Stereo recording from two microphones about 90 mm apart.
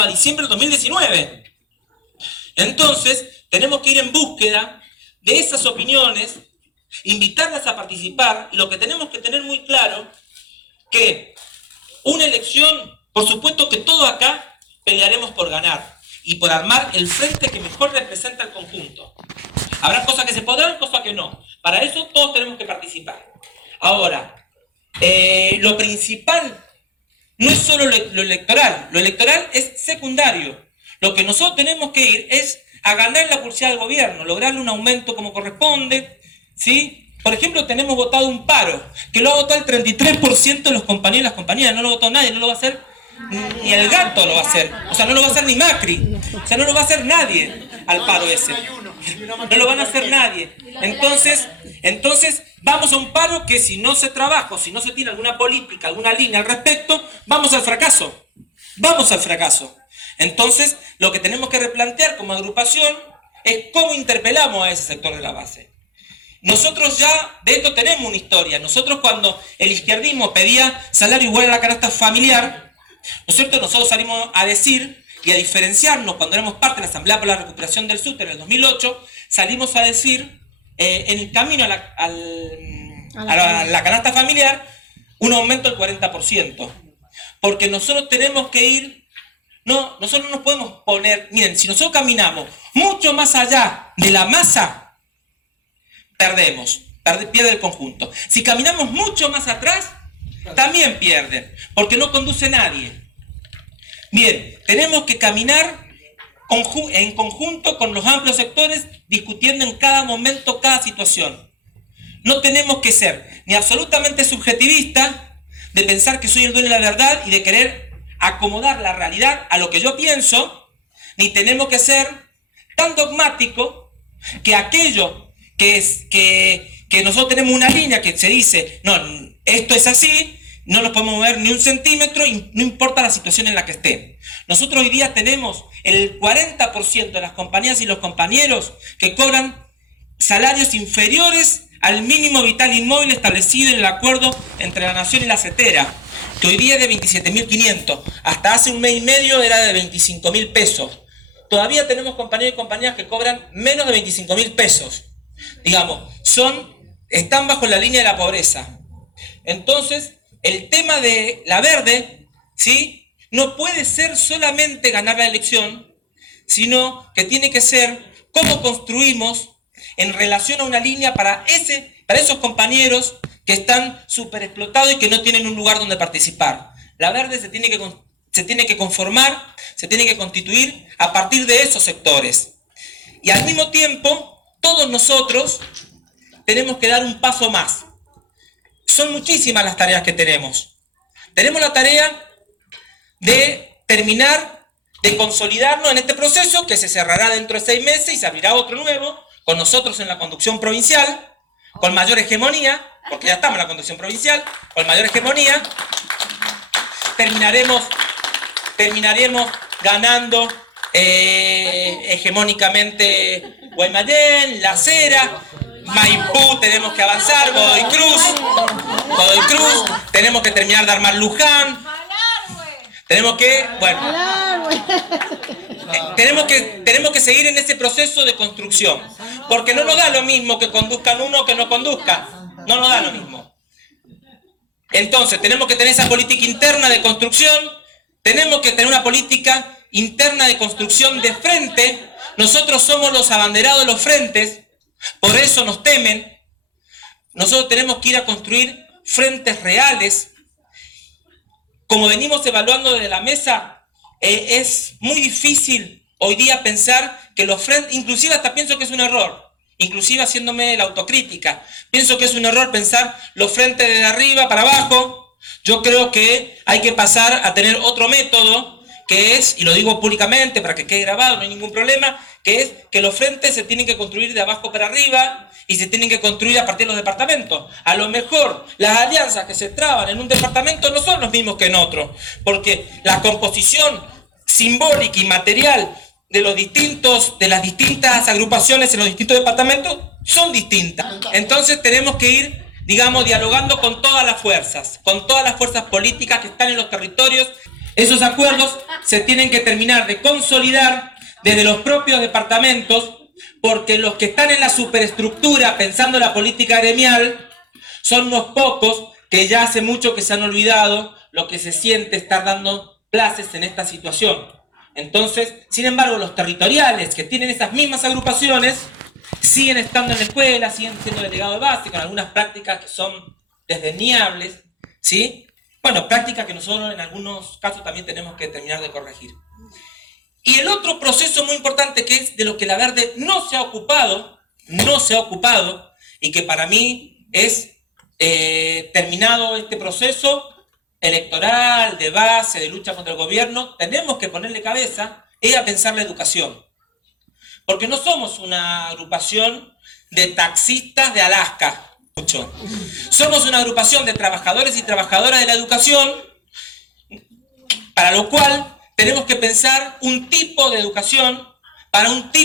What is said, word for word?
a diciembre del dos mil diecinueve. Entonces, tenemos que ir en búsqueda de esas opiniones, invitarlas a participar, y lo que tenemos que tener muy claro, que una elección, por supuesto que todos acá pelearemos por ganar, y por armar el frente que mejor representa el conjunto. Habrá cosas que se podrán, cosas que no. Para eso todos tenemos que participar. Ahora, eh, lo principal no es solo lo, lo electoral, lo electoral es secundario. Lo que nosotros tenemos que ir es a ganar la pulsada del gobierno, lograrle un aumento como corresponde, ¿sí? Por ejemplo, tenemos votado un paro, que lo ha votado el treinta y tres por ciento de los compañeros y las compañeras, no lo votó nadie, no lo va a hacer ni el gato lo va a hacer, o sea, no lo va a hacer ni Macri, o sea, no lo va a hacer nadie al paro ese, no lo van a hacer nadie. Entonces, entonces vamos a un paro que si no se trabaja, si no se tiene alguna política, alguna línea al respecto, vamos al fracaso, vamos al fracaso. Entonces, lo que tenemos que replantear como agrupación es cómo interpelamos a ese sector de la base. Nosotros ya de esto tenemos una historia. Nosotros cuando el izquierdismo pedía salario igual a la canasta familiar, ¿no es cierto? Nosotros salimos a decir y a diferenciarnos cuando éramos parte de la Asamblea por la Recuperación del Sur en el dos mil ocho, salimos a decir eh, en el camino a la, al, a, la, a la, la canasta familiar un aumento del cuarenta por ciento. Porque nosotros tenemos que ir, no, nosotros no nos podemos poner, miren, si nosotros caminamos mucho más allá de la masa, perdemos, pierde el conjunto. Si caminamos mucho más atrás, también pierden, porque no conduce nadie. Bien, tenemos que caminar en conjunto con los amplios sectores, discutiendo en cada momento, cada situación. No tenemos que ser ni absolutamente subjetivistas, de pensar que soy el dueño de la verdad y de querer acomodar la realidad a lo que yo pienso, ni tenemos que ser tan dogmáticos que aquello que es que, que nosotros tenemos una línea que se dice, no, esto es así, no nos podemos mover ni un centímetro, no importa la situación en la que esté. Nosotros hoy día tenemos el cuarenta por ciento de las compañías y los compañeros que cobran salarios inferiores al mínimo vital inmóvil establecido en el acuerdo entre la Nación y la CETERA, que hoy día es de veintisiete mil quinientos, hasta hace un mes y medio era de veinticinco mil pesos. Todavía tenemos compañeros y compañeras que cobran menos de veinticinco mil pesos. Digamos, son, están bajo la línea de la pobreza. Entonces, el tema de la verde, ¿sí?, no puede ser solamente ganar la elección, sino que tiene que ser cómo construimos en relación a una línea para, ese, para esos compañeros que están súper explotados y que no tienen un lugar donde participar. La verde se tiene, que, se tiene que conformar, se tiene que constituir a partir de esos sectores. Y al mismo tiempo, todos nosotros tenemos que dar un paso más. Son muchísimas las tareas que tenemos. Tenemos la tarea de terminar, de consolidarnos en este proceso que se cerrará dentro de seis meses y se abrirá otro nuevo, con nosotros en la conducción provincial, con mayor hegemonía, porque ya estamos en la conducción provincial, con mayor hegemonía, terminaremos, terminaremos ganando eh, hegemónicamente Guaymallén, La Cera, Maipú tenemos que avanzar, Godoy Cruz, Godoy Cruz, tenemos que terminar de armar Luján, tenemos que, bueno, eh, tenemos que, tenemos que seguir en ese proceso de construcción, porque no nos da lo mismo que conduzcan uno que no conduzca, no nos da lo mismo. Entonces tenemos que tener esa política interna de construcción, tenemos que tener una política interna de construcción de frente. Nosotros somos los abanderados de los frentes, por eso nos temen. Nosotros tenemos que ir a construir frentes reales. Como venimos evaluando desde la mesa, eh, es muy difícil hoy día pensar que los frentes, inclusive hasta pienso que es un error, inclusive haciéndome la autocrítica, pienso que es un error pensar los frentes de arriba para abajo. Yo creo que hay que pasar a tener otro método, que es, y lo digo públicamente para que quede grabado, no hay ningún problema, que es que los frentes se tienen que construir de abajo para arriba y se tienen que construir a partir de los departamentos. A lo mejor las alianzas que se traban en un departamento no son los mismos que en otro, porque la composición simbólica y material de los distintos, de las distintas agrupaciones en los distintos departamentos son distintas. Entonces tenemos que ir, digamos, dialogando con todas las fuerzas, con todas las fuerzas políticas que están en los territorios. Esos acuerdos se tienen que terminar de consolidar desde los propios departamentos, porque los que están en la superestructura pensando la política gremial son unos pocos que ya hace mucho que se han olvidado lo que se siente estar dando clases en esta situación. Entonces, sin embargo, los territoriales que tienen esas mismas agrupaciones siguen estando en la escuela, siguen siendo delegados de base, con algunas prácticas que son desdeñables, ¿sí? Bueno, prácticas que nosotros en algunos casos también tenemos que terminar de corregir. Y el otro proceso muy importante, que es de lo que la Verde no se ha ocupado, no se ha ocupado, y que para mí es eh, terminado este proceso electoral, de base, de lucha contra el gobierno, tenemos que ponerle cabeza, es a pensar la educación. Porque no somos una agrupación de taxistas de Alaska, mucho. Somos una agrupación de trabajadores y trabajadoras de la educación, para lo cual tenemos que pensar un tipo de educación para un tipo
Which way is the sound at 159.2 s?
45° left (ahead or behind).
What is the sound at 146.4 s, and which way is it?
A man's voice, 35° left (ahead or behind).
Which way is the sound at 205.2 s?
40° left (ahead or behind).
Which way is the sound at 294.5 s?
40° left (ahead or behind).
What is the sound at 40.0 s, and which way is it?
Speech, 20° right (ahead or behind).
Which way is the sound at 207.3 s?
40° left (ahead or behind).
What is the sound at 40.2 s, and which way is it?
Speech, 40° right (ahead or behind).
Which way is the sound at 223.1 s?
40° left (ahead or behind).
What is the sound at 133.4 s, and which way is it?
Speech, 25° right (ahead or behind).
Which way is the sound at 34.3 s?
40° right (ahead or behind).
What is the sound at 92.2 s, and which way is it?
Speech, 20° right (ahead or behind).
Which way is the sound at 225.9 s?
40° left (ahead or behind).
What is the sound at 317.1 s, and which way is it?
Speech, 15° right (ahead or behind).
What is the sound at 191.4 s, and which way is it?
Speech, 40° left (ahead or behind).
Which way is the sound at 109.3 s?
30° right (ahead or behind).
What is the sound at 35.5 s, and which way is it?
Speech, 30° right (ahead or behind).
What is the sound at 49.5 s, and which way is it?
Speech, 15° right (ahead or behind).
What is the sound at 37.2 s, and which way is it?
Speech, 35° right (ahead or behind).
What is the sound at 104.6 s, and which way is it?
A man's voice, 35° right (ahead or behind).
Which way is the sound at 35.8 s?
10° right (ahead or behind).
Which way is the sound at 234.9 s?
40° left (ahead or behind).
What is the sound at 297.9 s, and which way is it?
Speech, 20° right (ahead or behind).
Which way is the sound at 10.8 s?
40° left (ahead or behind).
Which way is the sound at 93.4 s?
40° right (ahead or behind).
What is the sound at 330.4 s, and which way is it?
Speech, 40° left (ahead or behind).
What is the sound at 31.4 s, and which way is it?
Speech, 40° right (ahead or behind).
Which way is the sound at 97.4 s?
45° right (ahead or behind).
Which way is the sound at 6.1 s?
45° left (ahead or behind).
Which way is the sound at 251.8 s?
40° left (ahead or behind).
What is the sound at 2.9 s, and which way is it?
A man's voice, 40° left (ahead or behind).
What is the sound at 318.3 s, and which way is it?
Speech, 15° right (ahead or behind).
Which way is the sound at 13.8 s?
40° left (ahead or behind).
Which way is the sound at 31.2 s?
15° right (ahead or behind).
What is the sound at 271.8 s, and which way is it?
Music, 40° left (ahead or behind).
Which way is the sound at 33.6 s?
25° right (ahead or behind).